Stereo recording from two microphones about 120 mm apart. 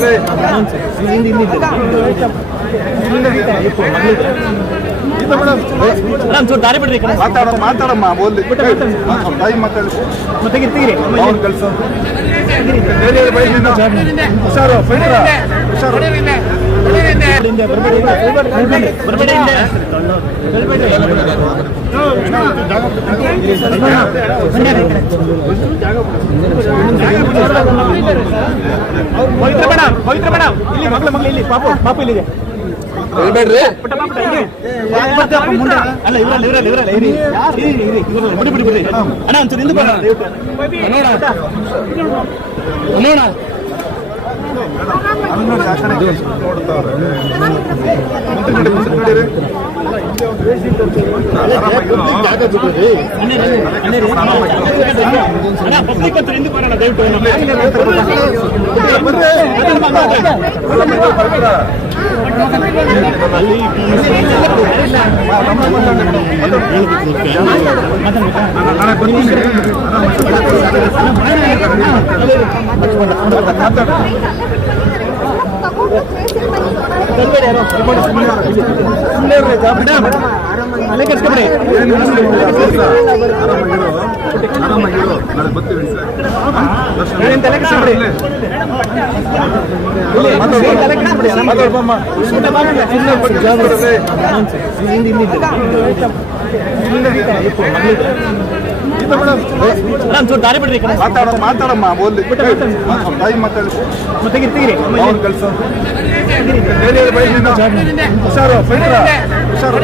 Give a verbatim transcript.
ದಾರಿ ಬಿಡ್ರಿ ಮಾತಾಡ ಮಾತಾಡಮ್ಮ ಬೋಲ್ದಿ ತಾಯಿ ಮಾತಾಡಿ ಮತ್ತೆ ತೆಗಿರಿ ಕೆಲಸ ಹುಷಾರು ಹುಷಾರು ಪವಿತ್ರ ಮೇಡಮ್ ಪವಿತ್ರ ಮೇಡಮ್ ಇಲ್ಲಿ ಮಗಳ ಮಗಳು ಇಲ್ಲಿ ಪಾಪು ಪಾಪು ಇಲ್ಲಿದೆ ಅಲ್ಲ ಇವ್ರಲ್ಲ ಇವ್ರಲ್ಲ ಇವ್ರಲ್ಲ ಇರಿ ಬಿಡಿ ಬಿಡಿ ಬಿಡಿ ಅಣ್ಣ ಒಂಚೂರು ಹಿಂದೆ ಬರೋಣ ನೋಡ ಪಬ್ಲಿಕ್ ಹತ್ರ ಹಿಂದೆ ಬರೋಣ ದಯವಿಟ್ಟು ದಾರಿ ಬಿಡ್ರಿ ಮಾತಾಡ ಮಾತಾಡಮ್ಮ ಬೋಲ್ದಿ ತಾಯಿ ಮಾತಾಡಿ ಮತ್ತೆ ತೆಗಿರಿ ಕೆಲಸ ಹುಷಾರು ಹುಷಾರು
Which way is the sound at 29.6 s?
10° right (ahead or behind).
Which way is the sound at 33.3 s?
45° right (ahead or behind).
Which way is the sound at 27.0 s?
15° right (ahead or behind).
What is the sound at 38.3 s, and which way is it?
A man's voice, 50° right (ahead or behind).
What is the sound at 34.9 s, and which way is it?
Speech, 10° left (ahead or behind).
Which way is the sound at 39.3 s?
70° right (ahead or behind).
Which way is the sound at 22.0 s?
5° right (ahead or behind).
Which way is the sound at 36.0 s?
75° right (ahead or behind).